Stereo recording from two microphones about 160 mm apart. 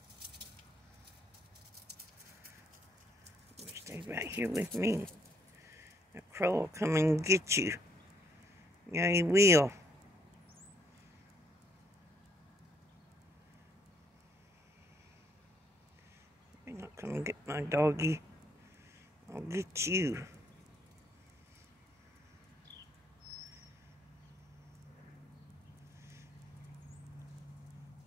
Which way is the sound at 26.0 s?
15° right (ahead or behind).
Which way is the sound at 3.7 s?
15° right (ahead or behind).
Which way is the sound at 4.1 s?
15° right (ahead or behind).